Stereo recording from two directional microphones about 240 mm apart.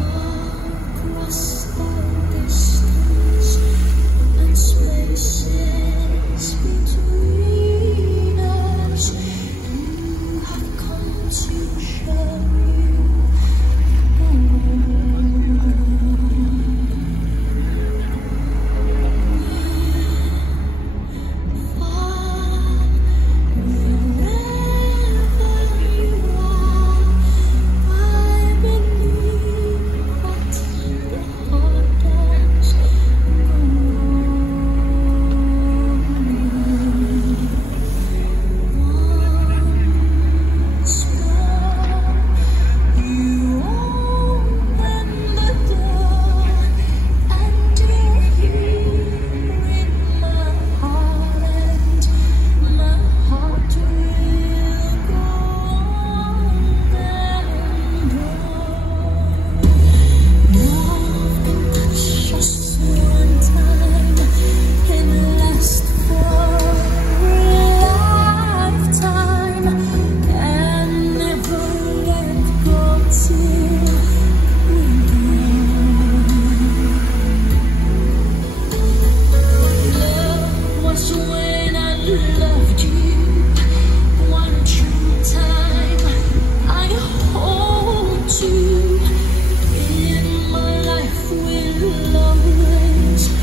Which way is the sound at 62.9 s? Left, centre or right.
Right.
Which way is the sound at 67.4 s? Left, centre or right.
Centre.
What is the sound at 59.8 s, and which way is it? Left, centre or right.
Music, right.